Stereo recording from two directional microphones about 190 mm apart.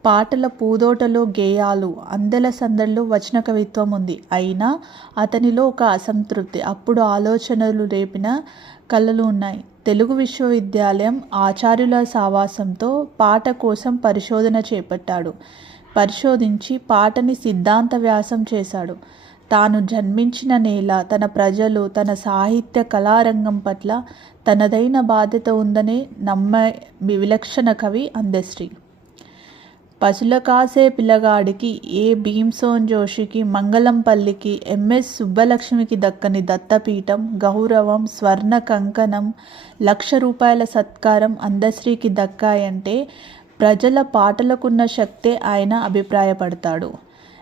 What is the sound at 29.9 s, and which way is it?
A woman's voice, 25° right (ahead or behind).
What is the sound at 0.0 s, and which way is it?
A woman's voice, 25° right (ahead or behind).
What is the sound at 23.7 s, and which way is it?
A woman's voice, 25° right (ahead or behind).